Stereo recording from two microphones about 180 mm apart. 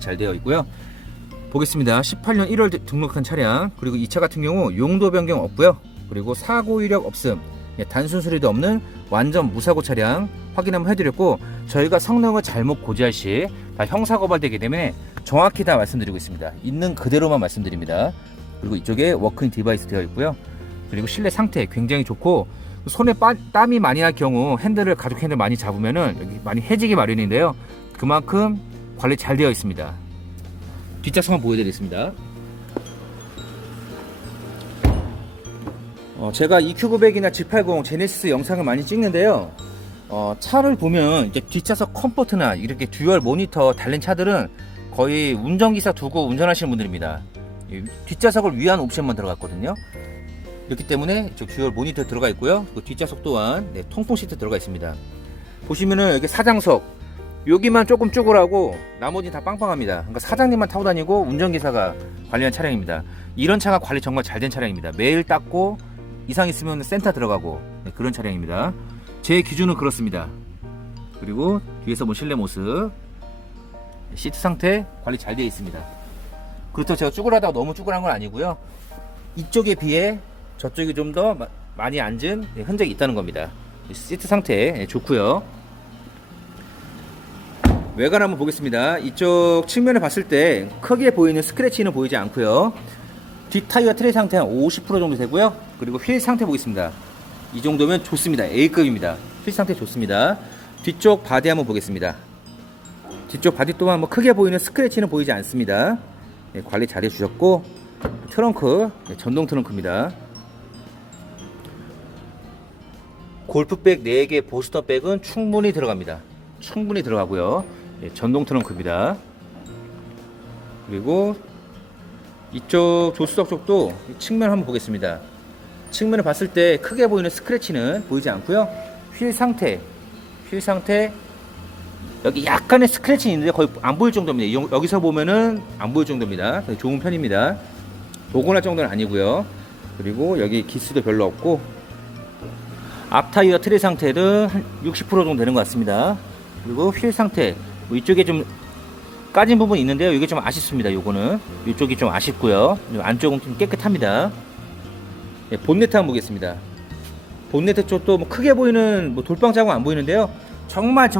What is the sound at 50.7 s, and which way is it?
Speech, 20° right (ahead or behind).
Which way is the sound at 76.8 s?
20° right (ahead or behind).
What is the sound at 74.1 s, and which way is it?
Speech, 5° right (ahead or behind).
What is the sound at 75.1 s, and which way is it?
Speech, 25° right (ahead or behind).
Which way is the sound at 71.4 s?
10° right (ahead or behind).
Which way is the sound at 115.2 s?
5° right (ahead or behind).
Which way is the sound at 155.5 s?
5° right (ahead or behind).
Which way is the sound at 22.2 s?
25° right (ahead or behind).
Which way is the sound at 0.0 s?
30° right (ahead or behind).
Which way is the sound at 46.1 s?
5° right (ahead or behind).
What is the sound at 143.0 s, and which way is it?
A man's voice, centre (ahead or behind).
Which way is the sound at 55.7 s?
15° left (ahead or behind).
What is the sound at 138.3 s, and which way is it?
A man's voice, 10° left (ahead or behind).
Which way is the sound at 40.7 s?
40° right (ahead or behind).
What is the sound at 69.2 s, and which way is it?
Speech, 10° right (ahead or behind).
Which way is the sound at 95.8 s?
5° right (ahead or behind).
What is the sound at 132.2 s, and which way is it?
Speech, 5° right (ahead or behind).